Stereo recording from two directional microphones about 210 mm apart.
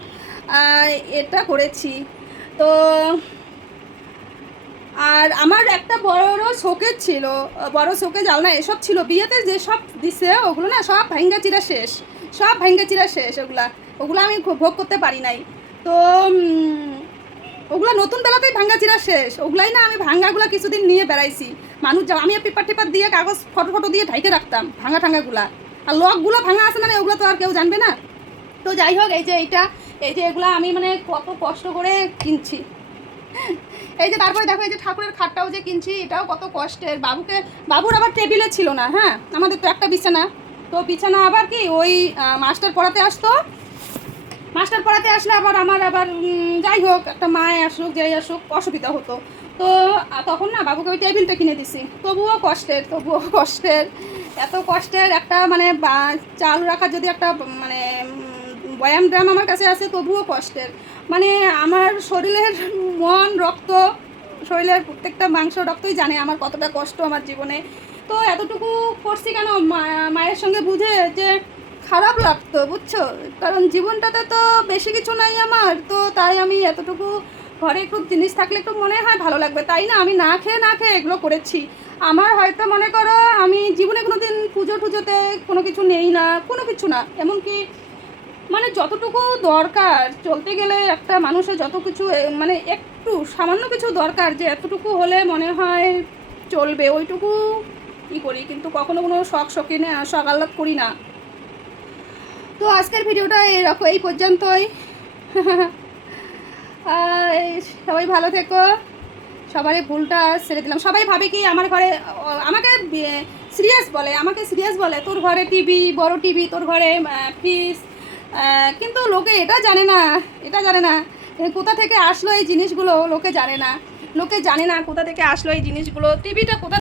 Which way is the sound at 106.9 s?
15° left (ahead or behind).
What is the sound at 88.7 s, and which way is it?
A woman's voice, 15° left (ahead or behind).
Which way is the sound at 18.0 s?
15° left (ahead or behind).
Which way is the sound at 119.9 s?
15° left (ahead or behind).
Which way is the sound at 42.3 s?
15° left (ahead or behind).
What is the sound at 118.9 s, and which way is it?
A woman's voice, 10° right (ahead or behind).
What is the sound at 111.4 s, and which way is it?
A woman's voice, 15° left (ahead or behind).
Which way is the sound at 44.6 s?
15° left (ahead or behind).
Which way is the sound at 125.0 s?
5° right (ahead or behind).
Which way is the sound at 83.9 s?
10° left (ahead or behind).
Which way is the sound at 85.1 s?
30° right (ahead or behind).